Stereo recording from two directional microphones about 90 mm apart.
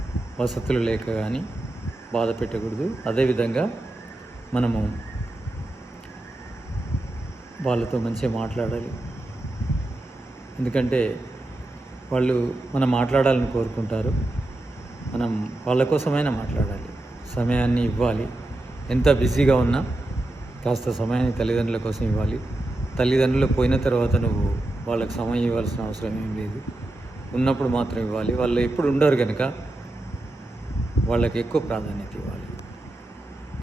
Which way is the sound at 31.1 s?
10° left (ahead or behind).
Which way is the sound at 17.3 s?
20° left (ahead or behind).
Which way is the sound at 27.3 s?
5° left (ahead or behind).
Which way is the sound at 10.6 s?
15° left (ahead or behind).